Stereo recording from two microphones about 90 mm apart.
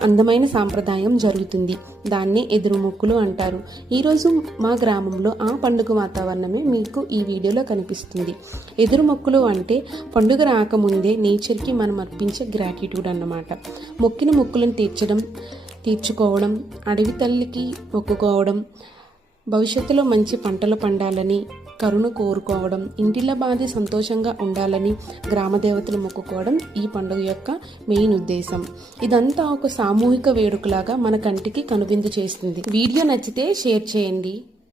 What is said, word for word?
అందమైన సాంప్రదాయం జరుగుతుంది. దాన్నే ఎదురుమొక్కులు అంటారు. ఈరోజు మా గ్రామంలో ఆ పండుగ వాతావరణమే మీకు ఈ వీడియోలో కనిపిస్తుంది. ఎదురుమొక్కులు అంటే పండుగ రాకముందే నేచర్కి మనం అర్పించే గ్రాటిట్యూడ్ అన్నమాట. మొక్కిన మొక్కులను తీర్చడం తీర్చుకోవడం అడవి తల్లికి మొక్కుకోవడం, భవిష్యత్తులో మంచి పంటలు పండాలని కరుణ కోరుకోవడం, ఇంటిలో బాధి సంతోషంగా ఉండాలని గ్రామదేవతలు మొక్కుకోవడం ఈ పండుగ యొక్క మెయిన్ ఉద్దేశం. ఇదంతా ఒక సామూహిక వేడుకలాగా మన కంటికి కనువిందు చేస్తుంది. వీడియో నచ్చితే షేర్ చేయండి.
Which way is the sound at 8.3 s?
75° right (ahead or behind).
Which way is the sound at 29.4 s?
60° right (ahead or behind).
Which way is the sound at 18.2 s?
90° right.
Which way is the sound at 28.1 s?
85° right.